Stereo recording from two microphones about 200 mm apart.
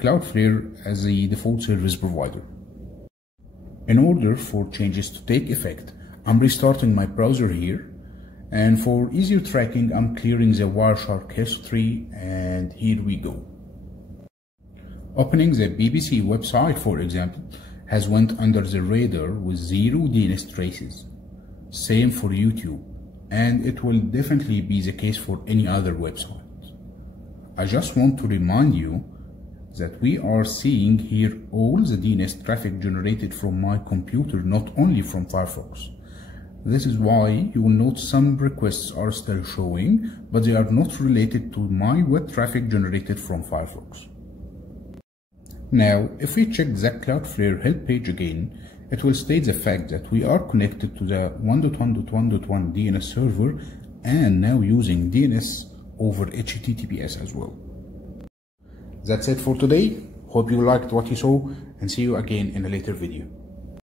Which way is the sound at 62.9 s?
15° left (ahead or behind).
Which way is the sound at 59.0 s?
35° left (ahead or behind).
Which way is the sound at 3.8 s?
45° left (ahead or behind).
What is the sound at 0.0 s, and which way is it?
Speech, 55° left (ahead or behind).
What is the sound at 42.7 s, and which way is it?
Speech, 55° left (ahead or behind).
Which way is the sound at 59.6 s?
10° left (ahead or behind).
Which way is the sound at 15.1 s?
50° left (ahead or behind).